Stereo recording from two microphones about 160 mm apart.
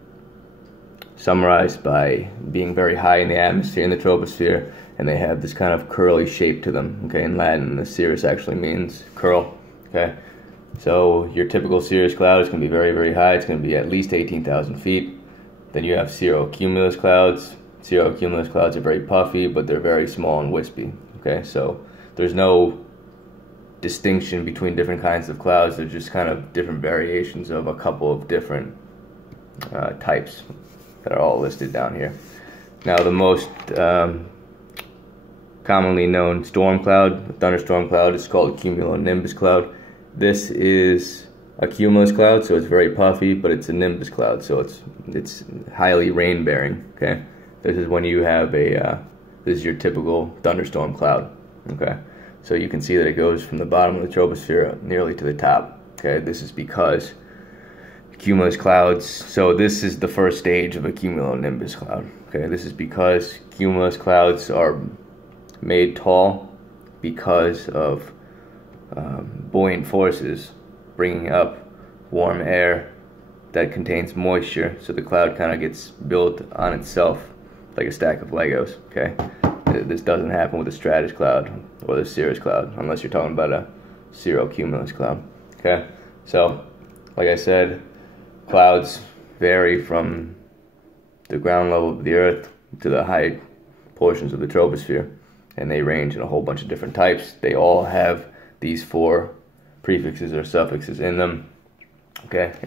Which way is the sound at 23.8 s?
20° left (ahead or behind).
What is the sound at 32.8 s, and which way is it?
Speech, centre (ahead or behind).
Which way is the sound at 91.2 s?
10° left (ahead or behind).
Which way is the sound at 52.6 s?
30° left (ahead or behind).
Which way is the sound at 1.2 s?
10° left (ahead or behind).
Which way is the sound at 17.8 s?
30° left (ahead or behind).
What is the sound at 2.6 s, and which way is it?
Speech, 25° left (ahead or behind).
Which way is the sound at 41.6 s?
35° left (ahead or behind).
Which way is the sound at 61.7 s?
5° left (ahead or behind).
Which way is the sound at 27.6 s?
25° left (ahead or behind).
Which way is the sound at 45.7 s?
20° left (ahead or behind).